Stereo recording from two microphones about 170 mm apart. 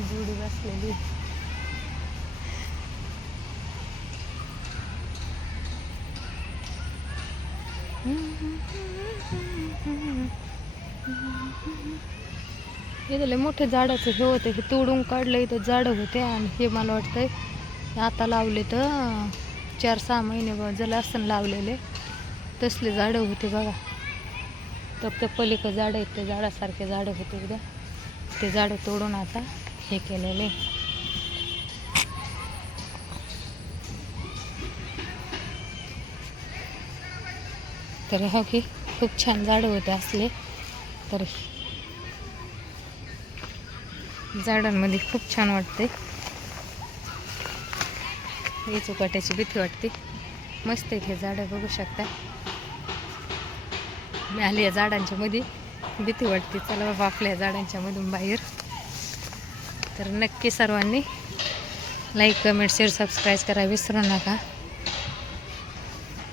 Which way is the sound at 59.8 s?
10° right (ahead or behind).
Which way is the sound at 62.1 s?
Centre (ahead or behind).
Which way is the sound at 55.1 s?
20° right (ahead or behind).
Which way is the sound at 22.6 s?
Centre (ahead or behind).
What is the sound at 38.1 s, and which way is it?
Speech, 40° right (ahead or behind).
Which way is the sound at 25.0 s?
30° right (ahead or behind).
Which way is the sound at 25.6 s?
45° right (ahead or behind).